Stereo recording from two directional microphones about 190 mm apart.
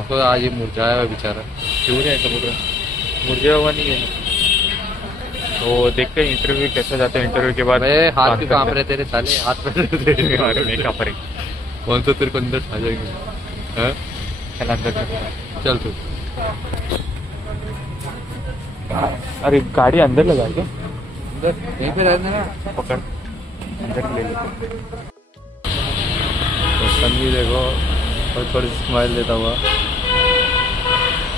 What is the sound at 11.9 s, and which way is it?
Speech, 20° right (ahead or behind).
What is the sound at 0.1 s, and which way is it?
Speech, 20° right (ahead or behind).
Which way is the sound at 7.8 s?
20° right (ahead or behind).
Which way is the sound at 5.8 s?
Centre (ahead or behind).